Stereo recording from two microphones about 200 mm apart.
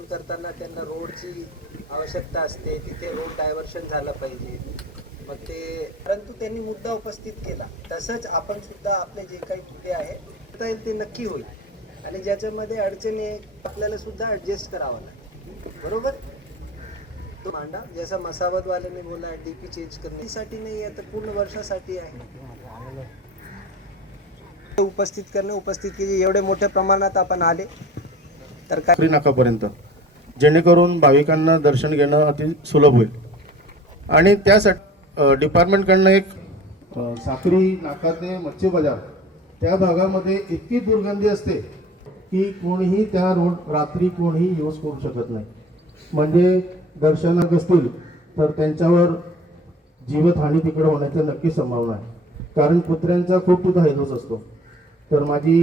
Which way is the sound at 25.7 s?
35° left (ahead or behind).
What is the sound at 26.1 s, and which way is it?
Speech, 60° left (ahead or behind).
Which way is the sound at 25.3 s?
55° left (ahead or behind).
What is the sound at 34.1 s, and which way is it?
A man's voice, 60° right (ahead or behind).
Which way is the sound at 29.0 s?
60° right (ahead or behind).